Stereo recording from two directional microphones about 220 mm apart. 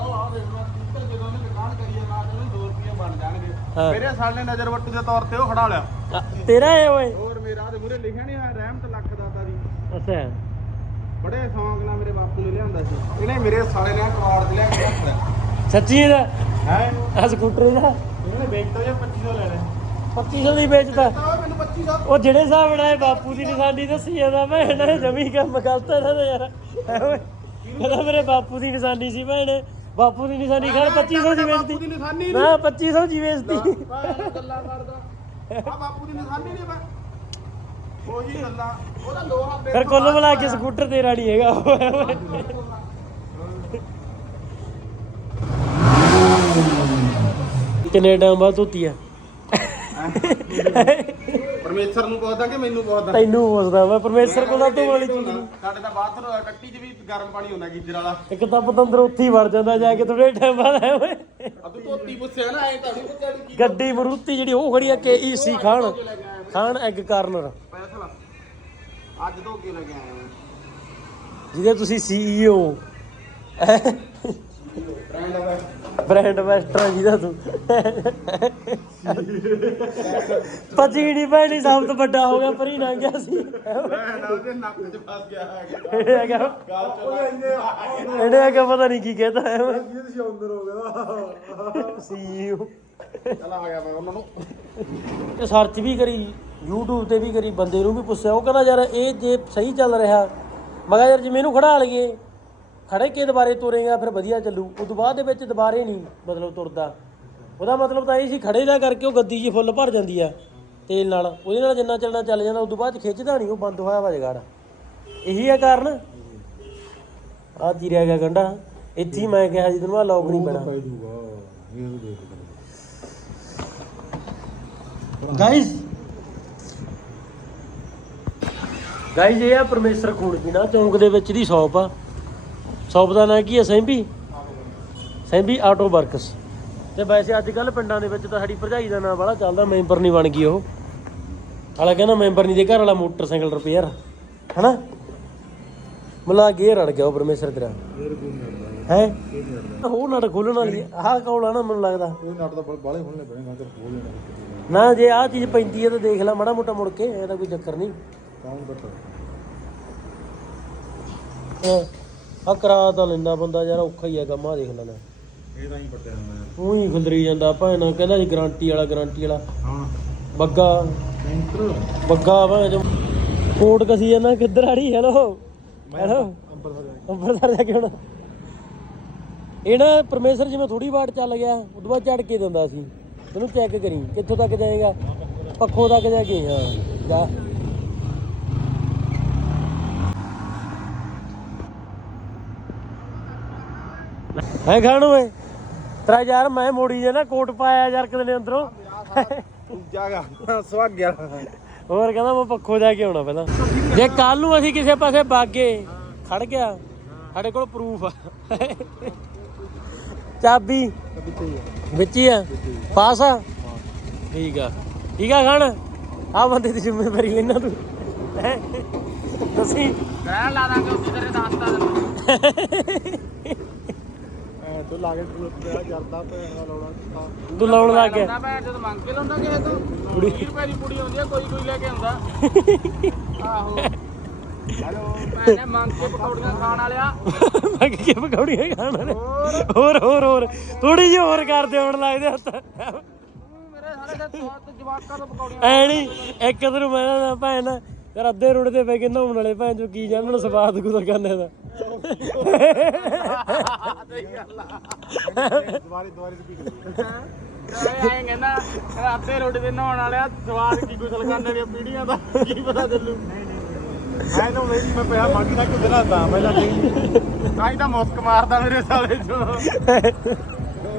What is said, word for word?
ਮੇਰੇ ਸਾਲੇ ਨਜ਼ਰ ਵੱਟੂ ਦੇ ਤੌਰ ਤੇ ਉਹ ਖੜਾ ਲਿਆ ਤੇਰਾ ਹੈ ਓਏ ਹੋਰ ਮੇਰਾ ਦੇ ਮੂਰੇ ਲਿਖਿਆ ਨਹੀਂ ਹੈ ਰਹਿਮਤ ਲੱਖ ਦਾਤਾ ਦੀ ਅੱਛਾ ਬੜੇ ਸ਼ੌਂਕ ਨਾਲ ਮੇਰੇ ਬਾਪੂ ਨੇ ਲਿਆਂਦਾ ਸੀ ਇਹਨੇ ਮੇਰੇ ਸਾਲੇ ਨੇ ਕਵਾੜ ਤੇ ਲਿਆ ਕੇ ਰੱਖਿਆ ਸੱਚੀ ਇਹਦਾ ਹੈ ਆ ਸਕੂਟਰ ਦਾ ਇਹਨੇ ਵੇਚਤਾ ਜਾਂ ਪੱਚੀ ਸੌ ਲੈ ਲੈ ਪੱਚੀ ਸੌ ਦੀ ਵੇਚਦਾ ਮੈਨੂੰ ਪੱਚੀ ਸੌ ਉਹ ਜਿਹੜੇ ਹਿਸਾਬ ਨਾਲ ਬਾਪੂ ਦੀ ਨਿਸ਼ਾਨੀ ਦੱਸੀ ਜਾਂਦਾ ਮੈਂ ਇਹਨਾਂ ਨੇ ਜਮੀ ਕੰਮ ਕਰਤਾ ਇਹਨਾਂ ਦਾ ਯਾਰ ਓਏ ਕਹਿੰਦਾ ਮੇਰੇ ਬਾਪੂ ਦੀ ਨਿਸ਼ਾਨੀ ਸੀ ਭੈਣੇ ਬਾਪੂ ਦੀ ਨਿਸ਼ਾਨੀ ਖੜ ਪੱਚੀ ਸੌ ਦੀ ਵੇਚਦੀ ਨਾ ਪੱਚੀ ਸੌ ਦੀ ਵੇਚਦੀ ਗੱਲਾਂ ਕਰਦਾ ਆ ਬਾਪੂ ਦੀ ਨਿਸ਼ਾਨੀ ਨਹੀਂ ਮੈਂ ਉਹੀ ਗੱਲਾਂ ਉਹਦਾ ਲੋਹਾ ਫਿਰ ਕੁੱਲ ਮਿਲਾ ਕੇ ਸਕੂਟਰ ਤੇ ਰਾੜੀ ਹੈਗਾ ਕਿੰਨੇ ਟਾਈਮ ਬਾਅਦ ਧੋਤੀ ਆ ਪਰਮੇਸ਼ਰ ਨੂੰ ਪੁੱਛਦਾ ਕਿ ਮੈਨੂੰ ਪੁੱਛਦਾ ਤੈਨੂੰ ਪੁੱਛਦਾ ਮੈਂ ਪਰਮੇਸ਼ਰ ਕੋਲ ਤਾਂ ਧੋਣ ਵਾਲੀ ਚੀਜ਼ ਨਹੀਂ ਸਾਡੇ ਤਾਂ ਬਾਥਰੂਮ ਟੱਟੀ 'ਚ ਵੀ ਗਰਮ ਪਾਣੀ ਹੁੰਦਾ ਗੀਜ਼ਰ ਵਾਲਾ ਇੱਕ ਤਾਂ ਪਤੰਦਰ ਉੱਥੇ ਹੀ ਵੜ ਜਾਂਦਾ ਜਾ ਕੇ ਥੋੜੇ ਟਾਈਮ ਬਾਅਦ ਆਏ ਓਏ ਆ ਤੂੰ ਧੋਤੀ ਪੁੱਛਿਆ ਨਾ ਐ ਤਾਂ ਨਹੀਂ ਪੁੱਛਿਆ ਕੀ ਗੱਡੀ ਮਰੂਤੀ ਜਿਹੜੀ ਉਹ ਖੜੀ ਆ ਕੇ ਈ ਸੀ ਖਾਨ ਖਾਨ ਐਗ ਕਾਰਨਰ ਪੈਸਾ ਅੱਜ ਧੋ ਕੇ ਲੈ ਕੇ ਆਇਆ ਜਿਹਦੇ ਤੁਸੀਂ ਸੀ ਈ ਓ ਬ੍ਰਾਂਡ ਅਵੈਸਟਰ ਬ੍ਰਾਂਡ ਅਵੈਸਟਰ ਜਿਹਦਾ ਤੂੰ ਪੱਚੀ ਨਹੀਂ ਭੈਣੀ ਸਭ ਤੋਂ ਵੱਡਾ ਹੋ ਗਿਆ ਪਰੀ ਲੰਘ ਗਿਆ ਸੀ ਉਹਦੇ ਨੱਕ 'ਚ ਫਸ ਗਿਆ ਹੈਗਾ ਇਹਨੇ ਆ ਕੇ ਪਤਾ ਨਹੀਂ ਕੀ ਕਹਿੰਦਾ ਹੈ ਜੀ ਅੰਦਰ ਹੋ ਗਿਆ ਸੀ ਓ ਚਲ ਆ ਗਿਆ ਮੈਂ ਉਹਨਾਂ ਨੂੰ ਸਰਚ ਵੀ ਕਰੀ YouTube ਤੇ ਵੀ ਕਰੀ ਬੰਦੇ ਨੂੰ ਵੀ ਪੁੱਛਿਆ ਉਹ ਕਹਿੰਦਾ ਯਾਰ ਇਹ ਜੇ ਸਹੀ ਚੱਲ ਰਿਹਾ ਮੈਂ ਕਿਹਾ ਯਾਰ ਜਿਵੇਂ ਇਹਨੂੰ ਖੜਾ ਲਈਏ ਖੜੇ ਕੇ ਦੁਬਾਰੇ ਤੁਰੇਗਾ ਫਿਰ ਵਧੀਆ ਚੱਲੂ ਉਸ ਤੋਂ ਬਾਅਦ ਦੇ ਵਿੱਚ ਦੁਬਾਰੇ ਨਹੀਂ ਮਤਲਬ ਤੁਰਦਾ ਉਹਦਾ ਮਤਲਬ ਤਾਂ ਇਹ ਸੀ ਖੜੇ ਦਾ ਕਰਕੇ ਉਹ ਗੱਦੀ ਜੀ ਫੁੱਲ ਭਰ ਜਾਂਦੀ ਆ ਤੇਲ ਨਾਲ ਉਹਦੇ ਨਾਲ ਜਿੰਨਾ ਚੱਲਣਾ ਚੱਲ ਜਾਂਦਾ ਉਸ ਤੋਂ ਬਾਅਦ ਖਿੱਚਦਾ ਨਹੀਂ ਉਹ ਬੰਦ ਹੋਇਆ ਵਾ ਜਗਾੜ ਇਹੀ ਆ ਕਾਰਨ ਆਹ ਚੀਰਿਆ ਗਿਆ ਗੰਢਾ ਇੱਥੇ ਮੈਂ ਕਿਹਾ ਜੀ ਤੈਨੂੰ ਆ ਲੋਕ ਨਹੀਂ ਪੈਣਾ ਗਾਈਜ਼ ਗਾਈਜ਼ ਇਹ ਆ ਪਰਮੇਸ਼ਰ ਖੂਨ ਪੀਣਾ ਚੌਂਕ ਦੇ ਵਿੱਚ ਦੀ ਸ਼ੌਪ ਆ ਸ਼ੌਪ ਦਾ ਨਾਂ ਕੀ ਹੈ ਸੈਂਬੀ ਸੈਂਬੀ ਆਟੋ ਵਰਕਸ ਤੇ ਵੈਸੇ ਅੱਜ ਕੱਲ੍ਹ ਪਿੰਡਾਂ ਦੇ ਵਿੱਚ ਤਾਂ ਸਾਡੀ ਭਰਜਾਈ ਦਾ ਨਾਂ ਬੜਾ ਚੱਲਦਾ ਮੈਂਬਰ ਨਹੀਂ ਬਣ ਗਈ ਉਹ ਹਾਲਾ ਕਹਿੰਦਾ ਮੈਂਬਰ ਨਹੀਂ ਦੇ ਘਰ ਵਾਲਾ ਮੋਟਰਸਾਈਕਲ ਰਿਪੇਅਰ ਹੈ ਨਾ ਮਲਾ ਗੇਅਰ ਅੜ ਗਿਆ ਉਹ ਪਰਮੇਸ਼ਰ ਤੇਰਾ ਹੈ ਉਹ ਨਟ ਖੋਲਣ ਵਾਲੀ ਆਹ ਕੌਲ ਆ ਨਾ ਮੈਨੂੰ ਲੱਗਦਾ ਨਾ ਜੇ ਆਹ ਚੀਜ਼ ਪੈਂਦੀ ਹੈ ਤਾਂ ਦੇਖ ਲੈ ਮਾੜਾ ਮੋਟਾ ਮੁੜ ਕੇ ਇਹਦਾ ਕੋਈ ਚੱਕਰ ਨਹੀਂ ਆ ਕਰਾ ਤਾਂ ਲੈਂਦਾ ਬੰਦਾ ਯਾਰ ਔਖਾ ਹੀ ਆ ਕੰਮ ਆ ਦੇਖ ਲੈਣਾ ਤੂੰ ਹੀ ਖੁੰਦਰੀ ਜਾਂਦਾ ਭੈਣਾ ਕਹਿੰਦਾ ਜੀ ਗਰੰਟੀ ਵਾਲਾ ਗਰੰਟੀ ਵਾਲਾ ਬੱਗਾ ਬੱਗਾ ਭੈਣ ਕੋਟ ਕਸੀ ਜਾਂਦਾ ਕਿੱਧਰ ਆੜੀ ਹੈਲੋ ਹੈਲੋ ਅੰਬਰਸਰ ਜਾ ਕੇ ਹੁਣ ਇਹ ਨਾ ਪਰਮੇਸ਼ਰ ਜਿਵੇਂ ਥੋੜੀ ਵਾਟ ਚੱਲ ਗਿਆ ਉਦੋਂ ਬਾਅਦ ਝੜ ਕੇ ਦਿੰਦਾ ਸੀ ਤੈਨੂੰ ਚੈੱਕ ਕਰੀ ਕਿੱਥੋਂ ਤੱਕ ਜਾਏਗਾ ਪੱਖੋਂ ਤੱਕ ਜਾ ਕੇ ਹਾਂ ਜਾ ਹੈ ਖਾਣ ਓਏ ਤੇਰਾ ਯਾਰ ਮੈਂ ਮੋੜੀ ਜੇ ਨਾ ਕੋਟ ਪਾਇਆ ਯਾਰ ਕਿਤੇ ਨੇ ਅੰਦਰੋਂ ਜਾਗਾ ਸਵਾਗਿਆ ਹੋਰ ਕਹਿੰਦਾ ਮੈਂ ਪੱਖੋਂ ਜਾ ਕੇ ਆਉਣਾ ਪਹਿਲਾਂ ਜੇ ਕੱਲ ਨੂੰ ਅਸੀਂ ਕਿਸੇ ਪਾਸੇ ਬਾਗੇ ਖੜ ਗਿਆ ਸਾਡੇ ਕੋਲ ਪ੍ਰੂਫ ਆ ਚਾਬੀ ਵਿੱਚ ਹੀ ਆ ਪਾਸ ਆ ਠੀਕ ਆ ਠੀਕ ਆ ਖਾਣ ਆ ਬੰਦੇ ਦੀ ਜ਼ਿੰਮੇਵਾਰੀ ਲੈਣਾ ਤੂੰ ਦੱਸੀ ਗ੍ਰਹਿਣ ਲਾ ਦਾਂਗੇ ਉਸੇ ਤੇਰੇ ਦਾਸਤਾ ਤੂੰ ਲਾ ਕੇ ਜਰਦਾ ਭੈਣਾ ਲਾਉਣਾ ਤੂੰ ਲਾਉਣ ਲੱਗ ਗਿਆ ਭੈਣ ਜਦੋਂ ਮੰਗ ਕੇ ਲਾਉਂਦਾ ਕਿਸੇ ਤੋਂ ਵੀਹ ਰੁਪਏ ਦੀ ਪੁੜੀ ਆਉਂਦੀ ਆ ਕੋਈ ਕੋਈ ਲੈ ਕੇ ਆਉਂਦਾ ਆਹੋ ਹੈਲੋ ਭੈਣੇ ਮੰਗ ਕੇ ਪਕੌੜੀਆਂ ਖਾਣ ਵਾਲਿਆ ਮੰਗ ਕੇ ਪਕੌੜੀਆਂ ਖਾਣ ਵਾਲੇ ਹੋਰ ਹੋਰ ਹੋਰ ਥੋੜੀ ਜਿਹੀ ਹੋਰ ਕਰਦੇ ਹੋਣ ਲੱਗਦੇ ਹੱਥ ਮੇਰੇ ਸਾਰੇ ਤੇ ਜਵਾਕਾਂ ਤੋਂ ਪਕੌੜੀਆਂ ਐ ਨਹੀਂ ਇੱਕ ਦਿਨ ਮੈਂ ਭੈਣ ਯਾਰ ਅੱਧੇ ਰੋਡ ਤੇ ਪੈ ਕੇ ਨਹਾਉਣ ਵਾਲੇ ਭੈਣ ਚੋ ਕੀ ਜਾਣਨ ਸਵਾਦ ਕੁਦਾ ਕਰਨੇ ਦਾ ਸਹੀ ਗੱਲ ਆ ਦੁਬਾਰੇ ਦੁਬਾਰੇ ਐਂ ਕਹਿੰਦਾ ਅੱਧੇ ਰੋਡ ਤੇ ਨਹਾਉਣ ਵਾਲਿਆ ਸਵਾਦ ਕੀ ਗੁਸਲ ਕਰਨੇ ਦੀਆਂ ਪੀੜੀਆਂ ਦਾ ਕੀ ਪਤਾ ਚੱਲੂ ਐ ਨੂੰ ਮੇਰੀ ਮੈਂ ਪਿਆ ਮੰਗੀ ਦਾ ਕਿਉਂ ਦਿਲਾਦਾ ਪਹਿਲਾਂ ਤਾਂ ਹੀ ਤਾਂ ਮੁਸਕ ਮਾਰਦਾ ਮੇਰੇ ਸਾਲੇ ਚੋਂ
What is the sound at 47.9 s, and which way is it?
Speech, 5° left (ahead or behind).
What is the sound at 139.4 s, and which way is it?
Speech, 35° left (ahead or behind).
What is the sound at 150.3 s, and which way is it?
A man's voice, 10° left (ahead or behind).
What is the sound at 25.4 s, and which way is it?
A man's voice, 15° left (ahead or behind).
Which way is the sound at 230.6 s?
15° right (ahead or behind).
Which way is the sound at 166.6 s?
15° left (ahead or behind).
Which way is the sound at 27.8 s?
30° left (ahead or behind).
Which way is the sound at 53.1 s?
20° left (ahead or behind).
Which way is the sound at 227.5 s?
5° left (ahead or behind).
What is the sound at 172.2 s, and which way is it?
Speech, 5° left (ahead or behind).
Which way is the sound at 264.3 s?
15° left (ahead or behind).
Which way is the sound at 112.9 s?
20° left (ahead or behind).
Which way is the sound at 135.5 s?
5° left (ahead or behind).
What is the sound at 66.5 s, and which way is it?
A man's voice, 20° left (ahead or behind).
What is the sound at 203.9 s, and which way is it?
Speech, 5° left (ahead or behind).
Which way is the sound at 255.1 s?
25° left (ahead or behind).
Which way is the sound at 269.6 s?
15° left (ahead or behind).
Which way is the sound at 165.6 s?
55° left (ahead or behind).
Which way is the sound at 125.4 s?
5° left (ahead or behind).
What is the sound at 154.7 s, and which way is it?
A man's voice, 10° left (ahead or behind).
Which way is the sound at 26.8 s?
15° left (ahead or behind).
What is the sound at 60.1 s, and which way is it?
Speech, 5° left (ahead or behind).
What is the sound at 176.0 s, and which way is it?
Speech, 10° right (ahead or behind).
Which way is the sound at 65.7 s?
5° left (ahead or behind).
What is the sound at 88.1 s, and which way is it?
A man's voice, 15° left (ahead or behind).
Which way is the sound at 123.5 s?
10° left (ahead or behind).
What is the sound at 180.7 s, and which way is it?
Speech, 10° right (ahead or behind).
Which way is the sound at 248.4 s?
5° left (ahead or behind).